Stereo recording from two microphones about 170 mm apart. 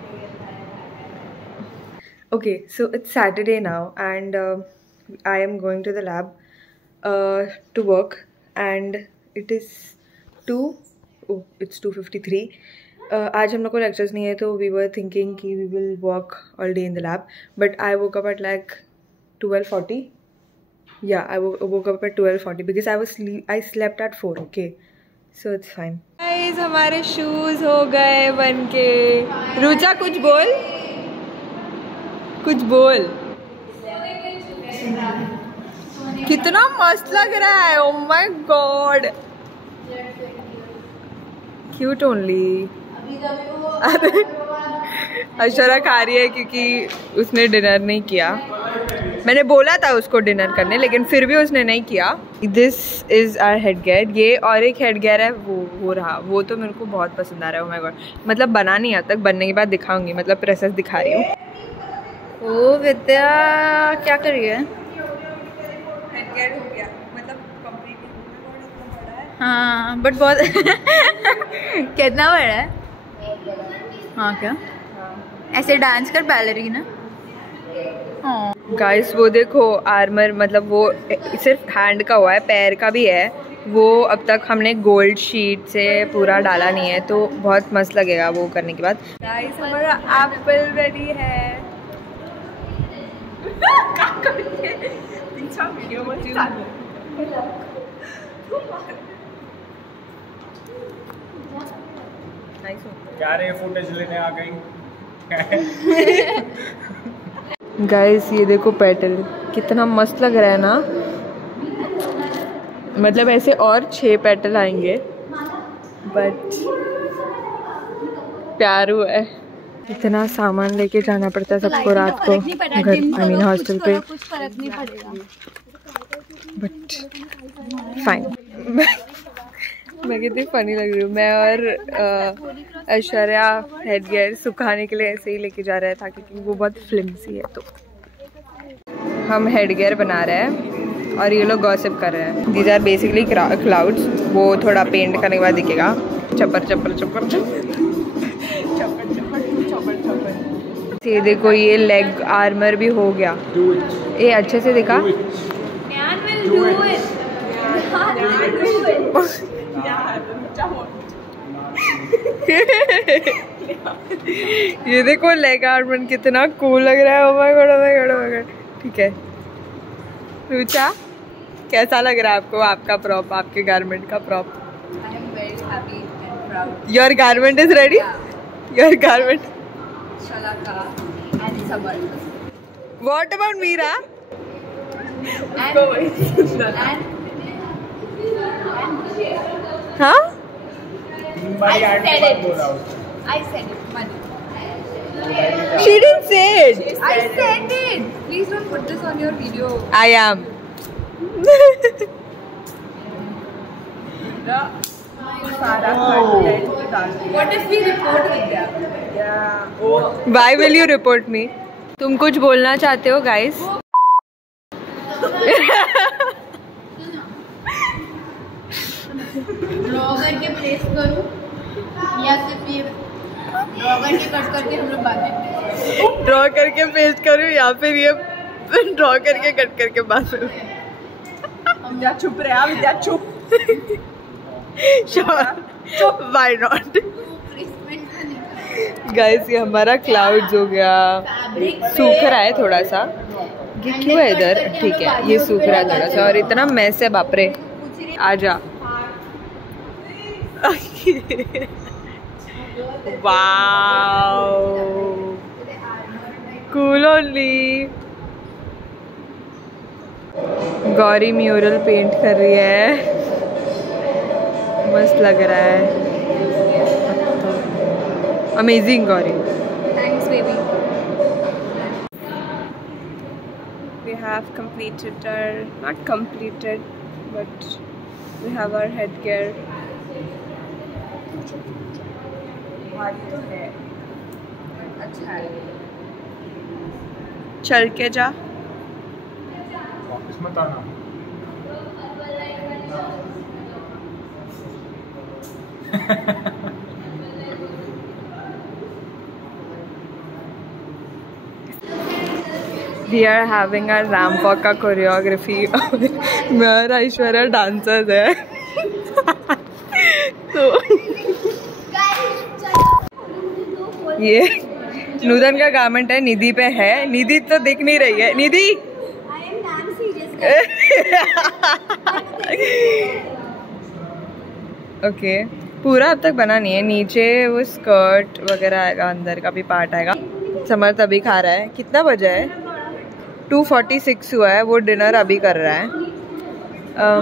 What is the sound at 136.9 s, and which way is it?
Speech, 15° right (ahead or behind).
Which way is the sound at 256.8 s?
5° right (ahead or behind).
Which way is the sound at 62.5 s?
5° right (ahead or behind).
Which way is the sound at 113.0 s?
45° left (ahead or behind).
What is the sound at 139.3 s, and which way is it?
A man's voice, centre (ahead or behind).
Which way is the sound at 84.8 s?
10° right (ahead or behind).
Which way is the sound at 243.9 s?
5° left (ahead or behind).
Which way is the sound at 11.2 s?
5° right (ahead or behind).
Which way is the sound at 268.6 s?
5° right (ahead or behind).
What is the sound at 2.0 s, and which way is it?
A woman's voice, 10° right (ahead or behind).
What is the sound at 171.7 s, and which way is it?
Speech, 5° right (ahead or behind).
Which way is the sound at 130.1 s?
40° right (ahead or behind).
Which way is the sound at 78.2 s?
20° right (ahead or behind).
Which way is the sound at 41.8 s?
10° right (ahead or behind).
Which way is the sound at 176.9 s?
10° right (ahead or behind).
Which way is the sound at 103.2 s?
85° right.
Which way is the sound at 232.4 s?
10° left (ahead or behind).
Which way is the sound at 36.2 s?
30° right (ahead or behind).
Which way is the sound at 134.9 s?
10° right (ahead or behind).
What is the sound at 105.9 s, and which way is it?
Speech, centre (ahead or behind).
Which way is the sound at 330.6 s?
20° right (ahead or behind).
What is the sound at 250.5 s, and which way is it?
Music, centre (ahead or behind).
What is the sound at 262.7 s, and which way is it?
Music, 5° right (ahead or behind).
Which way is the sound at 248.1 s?
Centre (ahead or behind).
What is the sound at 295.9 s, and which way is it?
Chuckle, 30° left (ahead or behind).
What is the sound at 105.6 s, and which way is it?
A woman's voice, 20° right (ahead or behind).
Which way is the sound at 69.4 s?
5° right (ahead or behind).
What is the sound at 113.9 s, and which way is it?
A woman's voice, 5° left (ahead or behind).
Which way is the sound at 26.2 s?
40° right (ahead or behind).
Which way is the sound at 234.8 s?
10° left (ahead or behind).